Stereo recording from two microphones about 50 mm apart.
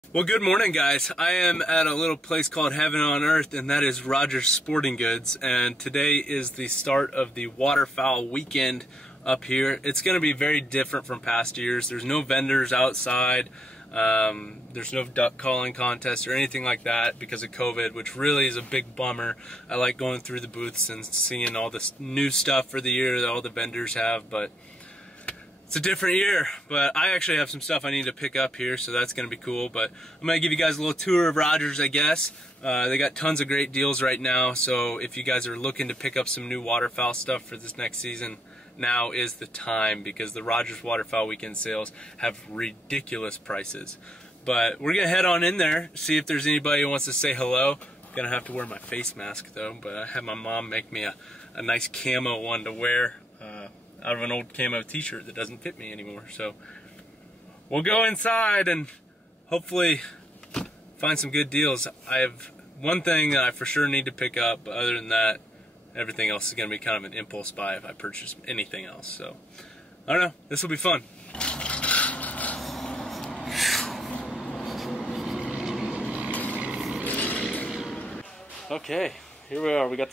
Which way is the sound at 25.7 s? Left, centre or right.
Centre.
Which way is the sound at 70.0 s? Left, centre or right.
Centre.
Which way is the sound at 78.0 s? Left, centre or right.
Centre.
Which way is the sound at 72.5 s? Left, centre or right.
Centre.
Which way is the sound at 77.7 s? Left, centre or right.
Centre.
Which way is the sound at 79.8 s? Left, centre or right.
Centre.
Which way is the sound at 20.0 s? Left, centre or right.
Centre.